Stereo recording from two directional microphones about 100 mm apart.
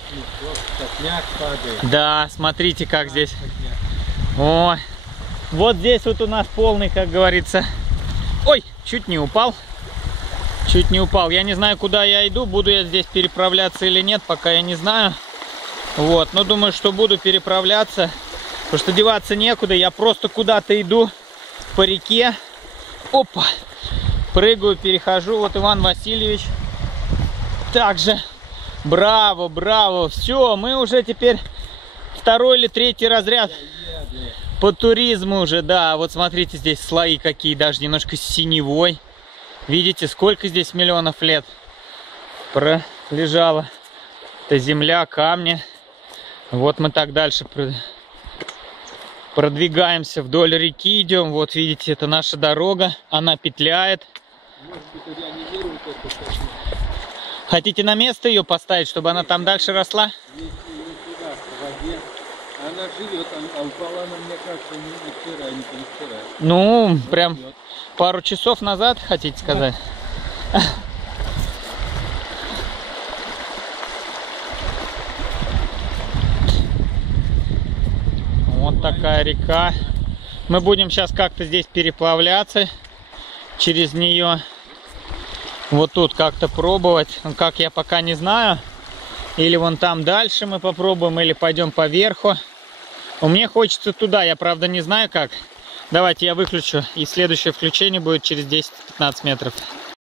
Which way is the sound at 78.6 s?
20° right (ahead or behind).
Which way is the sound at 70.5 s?
30° right (ahead or behind).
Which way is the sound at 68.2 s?
10° right (ahead or behind).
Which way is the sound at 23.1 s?
15° right (ahead or behind).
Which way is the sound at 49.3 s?
20° right (ahead or behind).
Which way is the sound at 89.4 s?
35° right (ahead or behind).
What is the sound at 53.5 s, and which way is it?
Speech, 20° right (ahead or behind).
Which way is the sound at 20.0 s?
10° right (ahead or behind).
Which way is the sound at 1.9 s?
30° right (ahead or behind).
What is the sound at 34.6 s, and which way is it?
Speech, 40° right (ahead or behind).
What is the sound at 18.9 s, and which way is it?
Speech, 5° right (ahead or behind).